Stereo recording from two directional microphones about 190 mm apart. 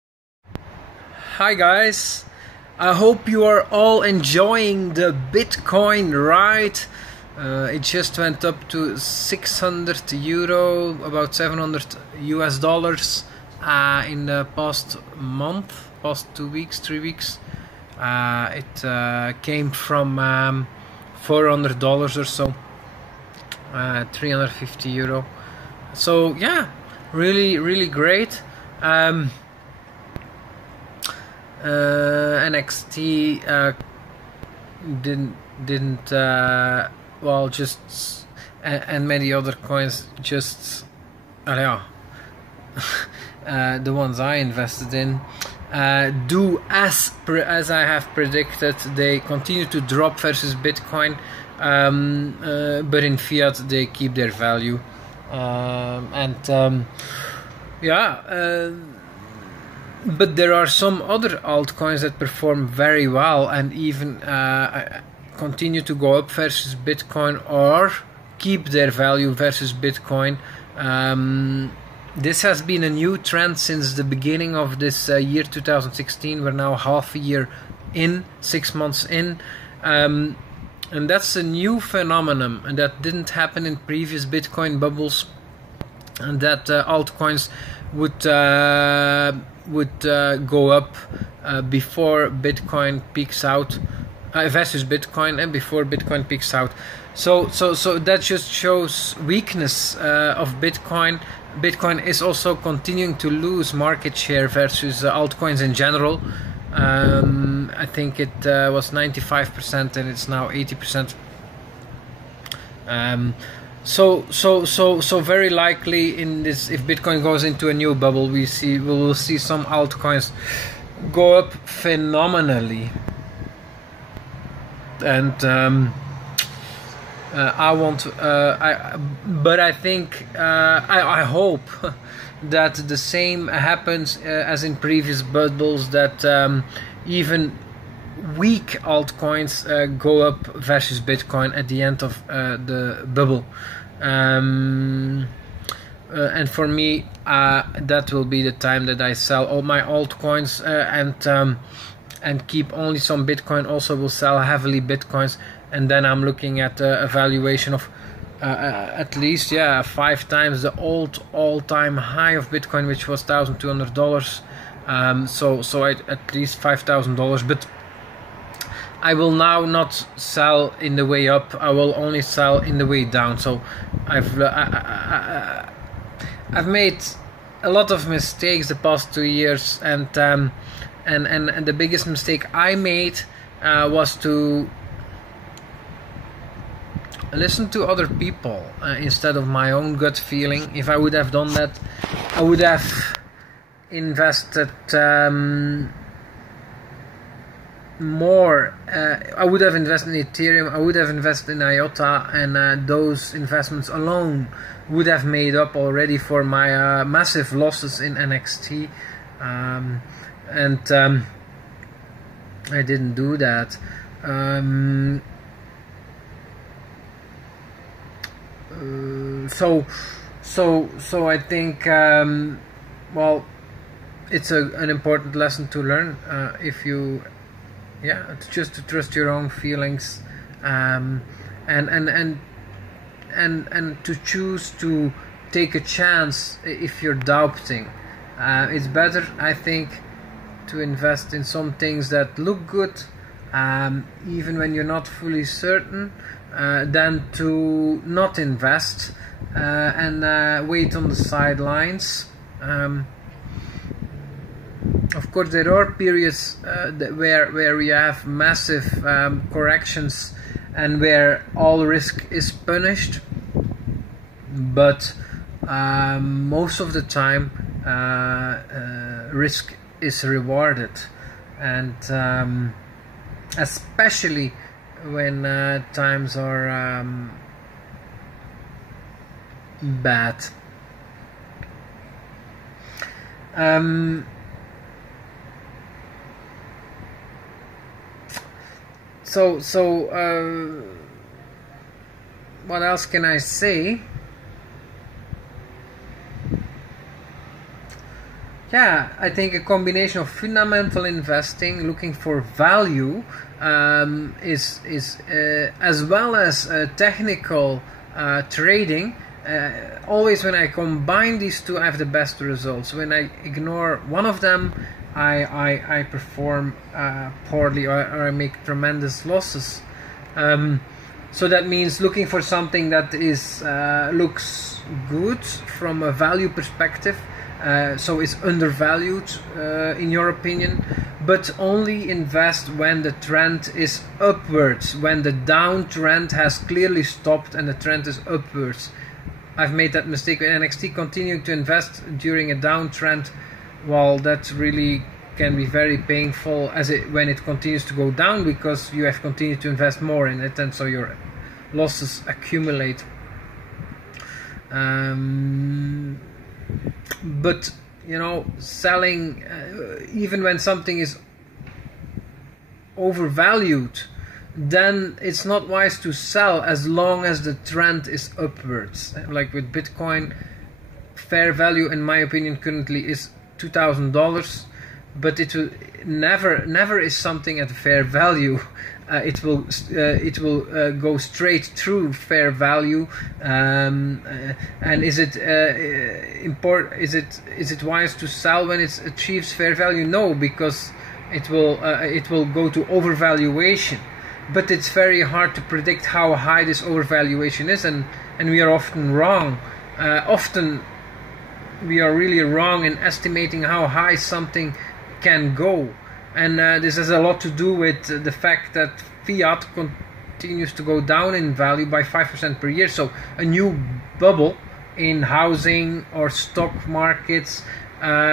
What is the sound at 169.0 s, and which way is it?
Speech, 5° left (ahead or behind).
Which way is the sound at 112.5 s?
5° left (ahead or behind).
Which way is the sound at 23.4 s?
5° left (ahead or behind).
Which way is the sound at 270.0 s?
15° left (ahead or behind).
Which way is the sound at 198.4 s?
10° left (ahead or behind).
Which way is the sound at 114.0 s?
5° left (ahead or behind).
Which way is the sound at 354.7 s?
20° left (ahead or behind).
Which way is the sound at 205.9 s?
15° left (ahead or behind).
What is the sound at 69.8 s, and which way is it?
Speech, 5° left (ahead or behind).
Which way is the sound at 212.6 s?
15° left (ahead or behind).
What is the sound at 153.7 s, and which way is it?
Speech, 10° right (ahead or behind).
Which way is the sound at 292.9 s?
15° left (ahead or behind).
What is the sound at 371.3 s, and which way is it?
Speech, 15° left (ahead or behind).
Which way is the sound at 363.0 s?
15° left (ahead or behind).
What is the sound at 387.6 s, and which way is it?
Speech, 15° left (ahead or behind).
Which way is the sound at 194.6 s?
15° left (ahead or behind).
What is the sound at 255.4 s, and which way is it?
Speech, 15° left (ahead or behind).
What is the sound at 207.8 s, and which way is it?
Speech, 15° left (ahead or behind).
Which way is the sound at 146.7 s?
5° left (ahead or behind).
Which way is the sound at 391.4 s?
15° left (ahead or behind).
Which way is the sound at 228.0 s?
15° left (ahead or behind).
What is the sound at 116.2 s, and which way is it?
Speech, 5° left (ahead or behind).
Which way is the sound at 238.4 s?
10° left (ahead or behind).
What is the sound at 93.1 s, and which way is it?
Speech, 5° left (ahead or behind).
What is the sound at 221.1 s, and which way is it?
Speech, 10° left (ahead or behind).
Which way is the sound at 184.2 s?
15° right (ahead or behind).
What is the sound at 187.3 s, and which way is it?
Speech, 5° left (ahead or behind).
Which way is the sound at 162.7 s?
10° left (ahead or behind).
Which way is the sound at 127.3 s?
5° left (ahead or behind).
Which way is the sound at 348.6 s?
15° left (ahead or behind).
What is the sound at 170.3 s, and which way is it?
Speech, 5° left (ahead or behind).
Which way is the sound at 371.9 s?
15° left (ahead or behind).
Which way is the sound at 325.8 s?
15° left (ahead or behind).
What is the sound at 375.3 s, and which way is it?
Speech, 20° left (ahead or behind).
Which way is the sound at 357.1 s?
15° left (ahead or behind).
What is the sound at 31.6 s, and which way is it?
Speech, 5° left (ahead or behind).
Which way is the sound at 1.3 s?
5° left (ahead or behind).